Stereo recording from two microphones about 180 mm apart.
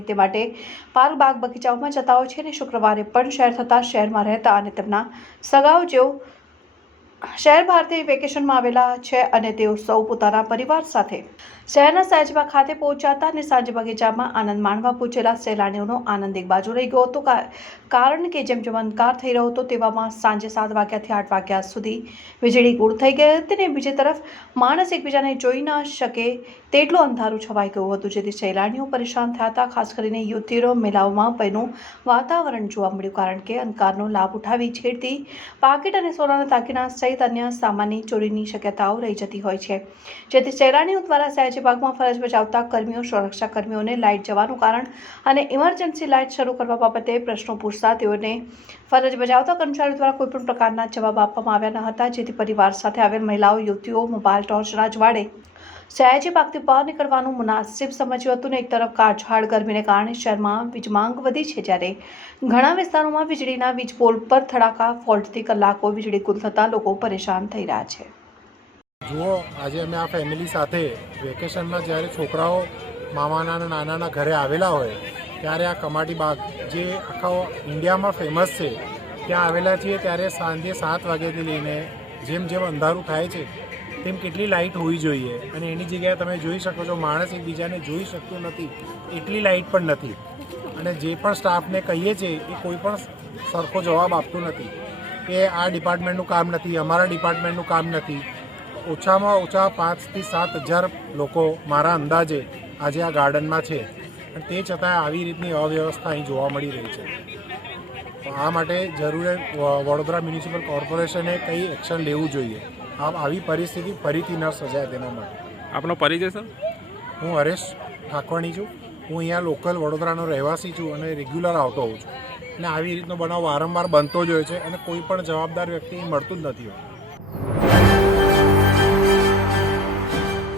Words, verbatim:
તે માટે પાર્ક બાગ બગીચાઓમાં જતા હોય છે અને શુક્રવારે પણ શહેર થતાં શહેરમાં રહેતા અને તેમના સગાઓ જેઓ શહેર બહારથી વેકેશનમાં આવેલા છે અને તેઓ સૌ પોતાના પરિવાર સાથે શહેરના સહેજબા ખાતે પહોંચાતા અને સાંજે બગીચામાં આનંદ માણવા પહોંચેલા સહેલાણીઓનો આનંદ એક બાજુ રહી ગયો હતો, કારણ કે જેમ જેમ અંધકાર થઈ રહ્યો હતો તેવામાં સાંજે સાત વાગ્યાથી આઠ વાગ્યા સુધી વીજળી ગુલ થઈ ગઈ હતી અને બીજી તરફ માણસ એકબીજાને જોઈ ન શકે તેટલું અંધારું છવાઈ ગયું હતું, જેથી સહેલાણીઓ પરેશાન થયા હતા. ખાસ કરીને યુવતીઓ મેળાઓમાં ભયનું વાતાવરણ જોવા મળ્યું, કારણ કે અંધકારનો લાભ ઉઠાવી છેડતી પાકીટ અને સોનાના દાગીના સહિત અન્ય સામાનની ચોરીની શક્યતાઓ રહી જતી હોય છે, જેથી સહેલાણીઓ દ્વારા સયાજીબાગમાં ફરજ બજાવતા કર્મીઓ સુરક્ષા કર્મીઓને લાઇટ જવાનું કારણ અને ઇમરજન્સી લાઇટ શરૂ કરવા બાબતે પ્રશ્નો પૂછતા તેઓને ફરજ બજાવતા કર્મચારીઓ દ્વારા કોઈપણ પ્રકારના જવાબ આપવામાં આવ્યા ન હતા, જેથી પરિવાર સાથે આવેલ મહિલાઓ યુવતીઓ મોબાઈલ ટોર્ચના જ્વાળે સયાજીબાગથી બહાર નીકળવાનું મુનાસિબ સમજ્યું હતું. એક તરફ કાળઝાળ ગરમીને કારણે શહેરમાં વીજ માંગ વધી છે, જ્યારે ઘણા વિસ્તારોમાં વીજળીના વીજ પોલ પર ધડાકા ફોલ્ટથી કલાકો વીજળી ગુલ થતાં લોકો પરેશાન થઈ રહ્યા છે. જુઓ, આજે અમે આ ફેમિલી સાથે વેકેશનમાં જ્યારે છોકરાઓ મામાના નાનાના ઘરે આવેલા હોય ત્યારે આ કમાટી બાગ જે આખા ઇન્ડિયામાં ફેમસ છે ત્યાં આવેલા છીએ. ત્યારે સાંજે સાત વાગ્યાથી લઈને જેમ જેમ અંધારું થાય છે તેમ કેટલી લાઇટ હોવી જોઈએ, અને એની જગ્યાએ તમે જોઈ શકો છો માણસ એકબીજાને જોઈ શકતું નથી એટલી લાઇટ પણ નથી, અને જે પણ સ્ટાફને કહીએ છીએ એ કોઈ પણ સરખો જવાબ આપતું નથી કે આ ડિપાર્ટમેન્ટનું કામ નથી, અમારા ડિપાર્ટમેન્ટનું કામ નથી. ઓછામાં ઓછા પાંચથી સાત હજાર લોકો મારા અંદાજે આજે આ ગાર્ડનમાં છે, અને તે છતાં આવી રીતની અવ્યવસ્થા અહીં જોવા મળી રહી છે. તો આ માટે જરૂર વડોદરા મ્યુનિસિપલ કોર્પોરેશને કંઈ એક્શન લેવું જોઈએ. આમ આવી પરિસ્થિતિ ફરીથી ન સર્જાય તેના માટે. આપનો પરિચય સર? હું હરેશ ઠાકવાણી છું. હું અહીંયા લોકલ વડોદરાનો રહેવાસી છું અને રેગ્યુલર આવતો હોઉં છું, અને આવી રીતનો બનાવ વારંવાર બનતો જ હોય છે અને કોઈ પણ જવાબદાર વ્યક્તિ મળતું જ નથી હોય.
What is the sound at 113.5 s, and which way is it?
A man's voice, 25° right (ahead or behind).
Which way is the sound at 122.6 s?
30° right (ahead or behind).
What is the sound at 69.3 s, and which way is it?
A man's voice, 30° right (ahead or behind).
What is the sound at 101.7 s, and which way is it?
Speech, 30° right (ahead or behind).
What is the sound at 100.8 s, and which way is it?
Speech, 10° right (ahead or behind).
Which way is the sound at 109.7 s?
30° right (ahead or behind).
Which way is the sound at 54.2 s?
15° right (ahead or behind).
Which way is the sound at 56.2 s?
10° right (ahead or behind).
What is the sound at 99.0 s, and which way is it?
Speech, 30° right (ahead or behind).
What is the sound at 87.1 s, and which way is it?
Speech, 30° right (ahead or behind).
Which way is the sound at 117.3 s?
30° right (ahead or behind).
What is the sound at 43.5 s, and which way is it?
A woman's voice, 10° right (ahead or behind).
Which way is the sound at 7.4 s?
10° right (ahead or behind).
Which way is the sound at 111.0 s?
30° right (ahead or behind).